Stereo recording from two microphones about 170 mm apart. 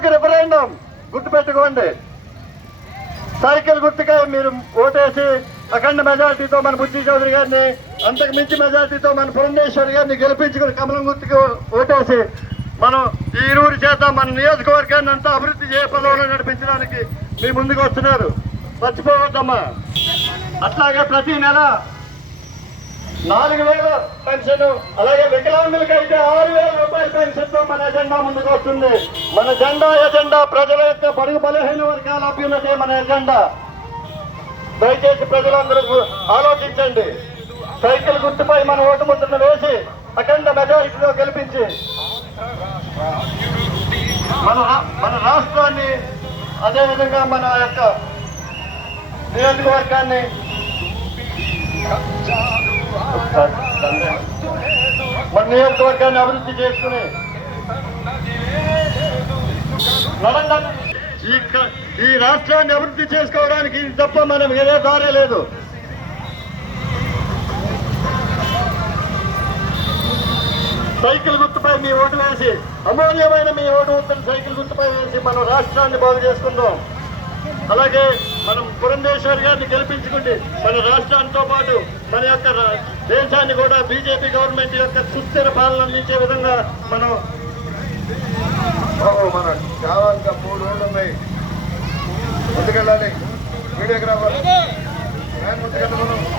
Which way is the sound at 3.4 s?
25° right (ahead or behind).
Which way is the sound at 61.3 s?
30° left (ahead or behind).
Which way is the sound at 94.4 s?
85° right.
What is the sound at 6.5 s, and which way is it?
Speech, 15° left (ahead or behind).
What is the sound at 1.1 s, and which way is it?
Speech, 25° right (ahead or behind).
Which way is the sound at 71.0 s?
30° left (ahead or behind).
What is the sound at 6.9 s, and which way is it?
A man's voice, 35° left (ahead or behind).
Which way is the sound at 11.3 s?
5° left (ahead or behind).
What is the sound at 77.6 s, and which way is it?
A man's voice, 25° left (ahead or behind).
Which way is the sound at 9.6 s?
45° left (ahead or behind).